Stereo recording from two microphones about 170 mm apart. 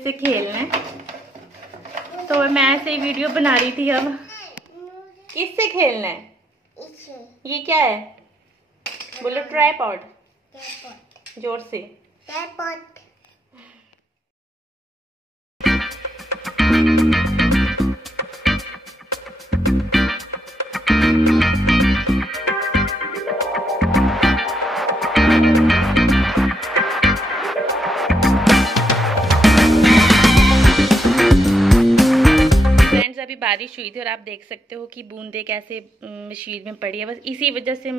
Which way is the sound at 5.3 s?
15° right (ahead or behind).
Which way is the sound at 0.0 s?
15° right (ahead or behind).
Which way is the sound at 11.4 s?
15° right (ahead or behind).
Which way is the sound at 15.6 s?
Centre (ahead or behind).